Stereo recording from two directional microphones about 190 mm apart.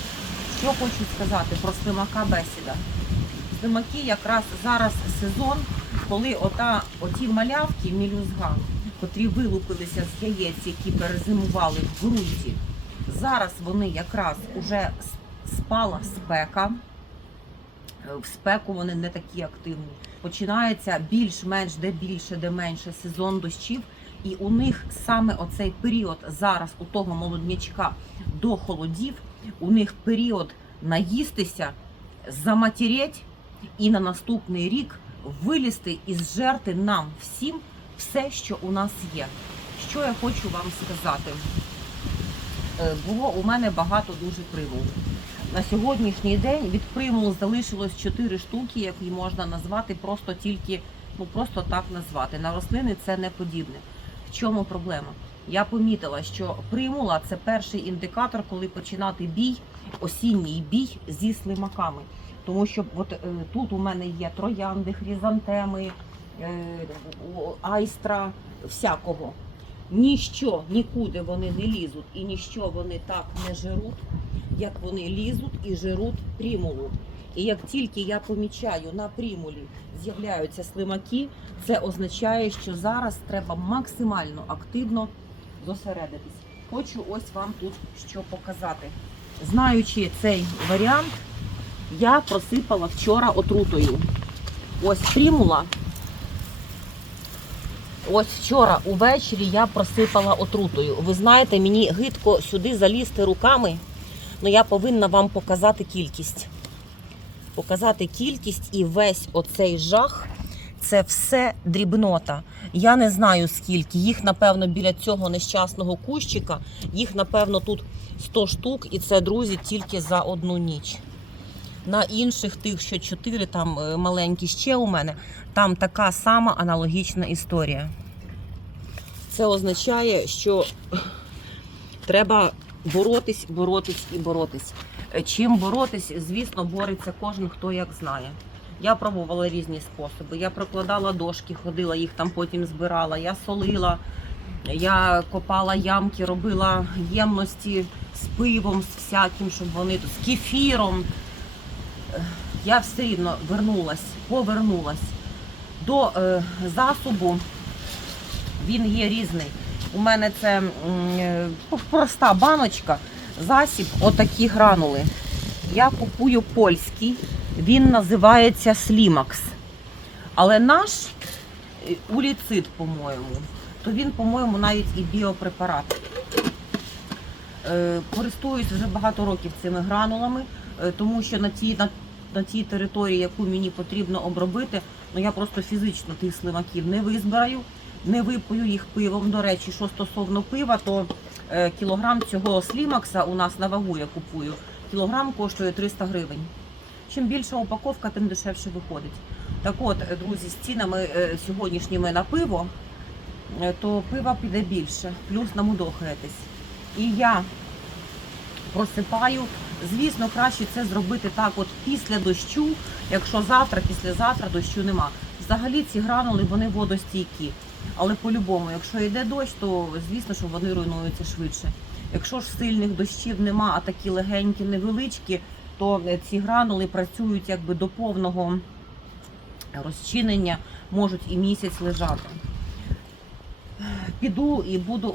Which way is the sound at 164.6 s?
15° left (ahead or behind).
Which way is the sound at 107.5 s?
40° left (ahead or behind).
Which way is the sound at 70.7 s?
30° left (ahead or behind).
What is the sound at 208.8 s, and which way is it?
Speech, 10° left (ahead or behind).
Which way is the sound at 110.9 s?
15° left (ahead or behind).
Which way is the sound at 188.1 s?
15° left (ahead or behind).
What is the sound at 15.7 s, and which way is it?
Speech, 10° left (ahead or behind).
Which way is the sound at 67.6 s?
20° left (ahead or behind).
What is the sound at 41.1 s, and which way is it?
Speech, 5° left (ahead or behind).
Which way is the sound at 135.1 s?
10° left (ahead or behind).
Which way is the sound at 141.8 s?
10° left (ahead or behind).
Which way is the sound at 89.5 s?
15° left (ahead or behind).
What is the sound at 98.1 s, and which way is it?
A woman's voice, 25° left (ahead or behind).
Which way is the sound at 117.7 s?
40° left (ahead or behind).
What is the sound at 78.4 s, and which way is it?
Speech, 35° left (ahead or behind).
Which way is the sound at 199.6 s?
15° left (ahead or behind).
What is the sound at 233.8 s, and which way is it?
Speech, 10° left (ahead or behind).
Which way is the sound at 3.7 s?
10° left (ahead or behind).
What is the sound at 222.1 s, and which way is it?
Speech, 15° left (ahead or behind).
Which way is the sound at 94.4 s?
25° left (ahead or behind).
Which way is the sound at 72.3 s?
45° left (ahead or behind).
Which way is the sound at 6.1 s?
10° left (ahead or behind).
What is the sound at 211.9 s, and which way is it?
Speech, 10° left (ahead or behind).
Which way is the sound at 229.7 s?
10° left (ahead or behind).